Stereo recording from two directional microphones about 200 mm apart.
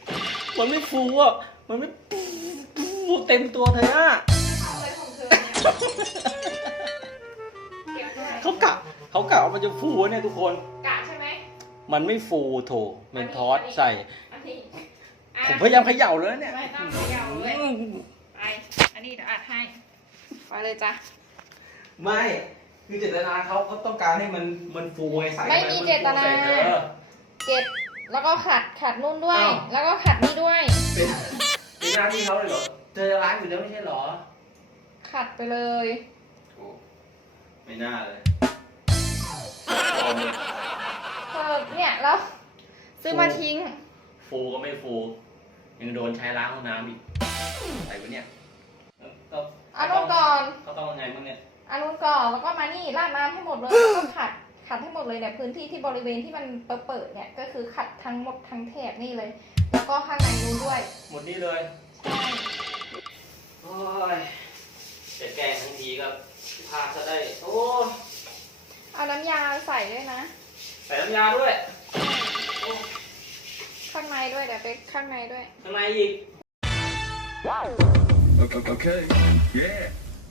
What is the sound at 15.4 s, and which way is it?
Speech, 25° right (ahead or behind).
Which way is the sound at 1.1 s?
25° right (ahead or behind).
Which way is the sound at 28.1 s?
20° right (ahead or behind).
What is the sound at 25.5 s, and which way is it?
A woman's voice, 20° right (ahead or behind).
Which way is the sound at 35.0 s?
20° right (ahead or behind).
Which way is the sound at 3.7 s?
20° right (ahead or behind).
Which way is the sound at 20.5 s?
20° right (ahead or behind).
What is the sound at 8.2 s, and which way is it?
Speech, 20° right (ahead or behind).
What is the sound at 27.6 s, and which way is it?
Ding, centre (ahead or behind).